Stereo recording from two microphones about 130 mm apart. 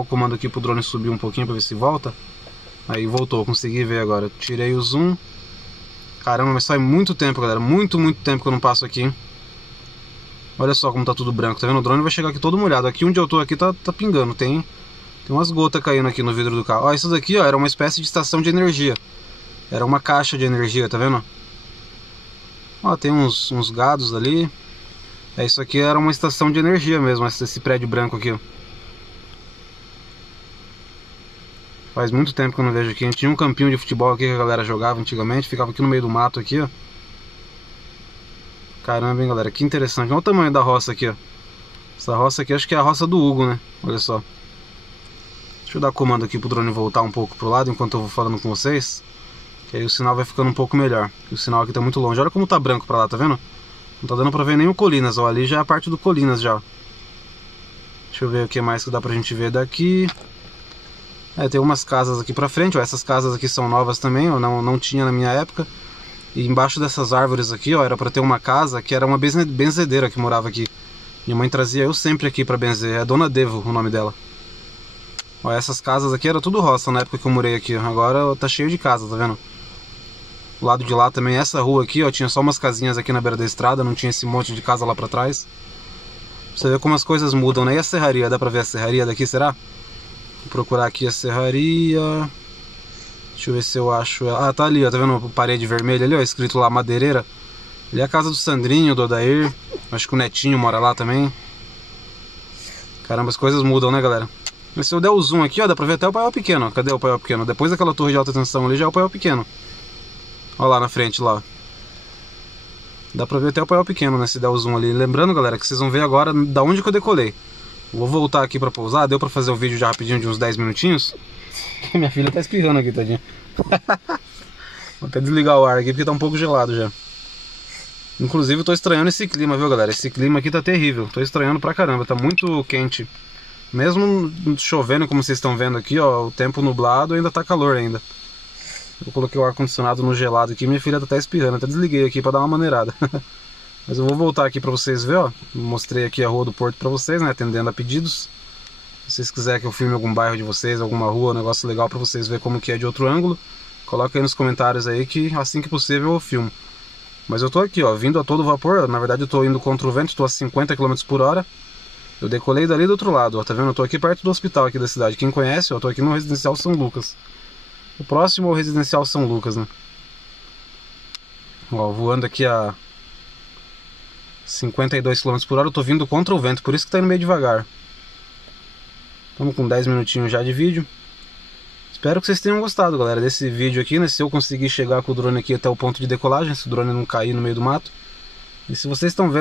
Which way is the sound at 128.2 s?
5° right (ahead or behind).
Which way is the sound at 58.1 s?
5° left (ahead or behind).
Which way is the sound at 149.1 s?
5° left (ahead or behind).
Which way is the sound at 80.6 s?
Centre (ahead or behind).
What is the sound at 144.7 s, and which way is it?
Speech, centre (ahead or behind).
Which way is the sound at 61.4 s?
Centre (ahead or behind).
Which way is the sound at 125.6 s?
20° right (ahead or behind).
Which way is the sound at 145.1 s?
10° left (ahead or behind).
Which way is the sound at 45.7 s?
5° left (ahead or behind).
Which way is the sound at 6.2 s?
5° left (ahead or behind).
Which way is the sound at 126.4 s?
5° right (ahead or behind).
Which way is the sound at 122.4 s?
55° right (ahead or behind).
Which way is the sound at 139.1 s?
10° left (ahead or behind).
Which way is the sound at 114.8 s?
10° left (ahead or behind).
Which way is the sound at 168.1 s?
5° right (ahead or behind).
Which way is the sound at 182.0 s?
Centre (ahead or behind).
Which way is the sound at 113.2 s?
Centre (ahead or behind).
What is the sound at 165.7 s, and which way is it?
Speech, 10° left (ahead or behind).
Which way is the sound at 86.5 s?
5° right (ahead or behind).